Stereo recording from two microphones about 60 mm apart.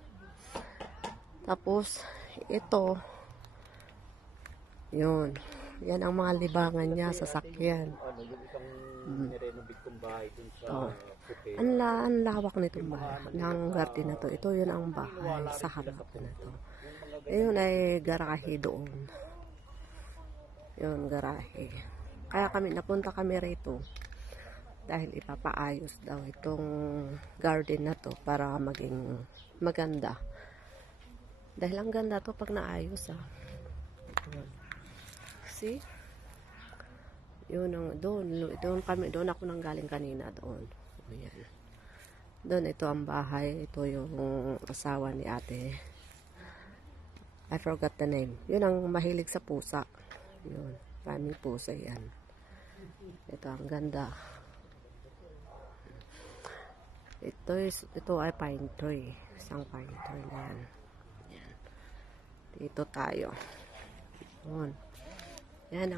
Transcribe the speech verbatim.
Tapos, ito, yun. Yan ang mga libangan niya, sasakyan. Hmm. Oh. Ang, la, ang lawak nitong bahay, ng garden na to. Ito yun ang bahay sa harap na to. Ayun ay garahe doon. Yun, garahe. Kaya kami, napunta kami rito. Dahil ipapaayos daw itong garden na to para maging maganda. Dahil ang ganda to pag naayos ah. See? Yun ang doon, doon kami, doon ako nang galing kanina doon. Ayan. Doon ito ang bahay, ito yung asawa ni ate. I forgot the name. Yun ang mahilig sa pusa. Yun, maraming pusa yan. Ito ang ganda. Ito is ito ay pine tree, isang pine tree na yan. Yan. Dito tayo. Yun. Yan ang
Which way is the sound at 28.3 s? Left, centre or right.
Right.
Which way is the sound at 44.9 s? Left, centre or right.
Centre.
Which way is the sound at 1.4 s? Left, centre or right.
Centre.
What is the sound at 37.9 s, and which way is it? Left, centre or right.
Speech, right.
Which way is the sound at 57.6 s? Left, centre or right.
Right.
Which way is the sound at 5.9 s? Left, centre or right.
Right.